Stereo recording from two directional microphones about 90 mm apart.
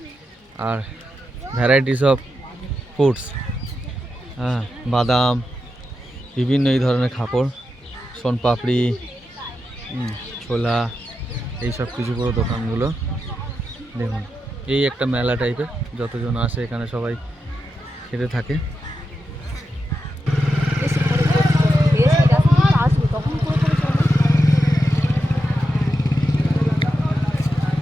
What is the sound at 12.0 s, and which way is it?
Speech, 25° right (ahead or behind).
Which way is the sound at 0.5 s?
15° right (ahead or behind).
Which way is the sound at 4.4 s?
Centre (ahead or behind).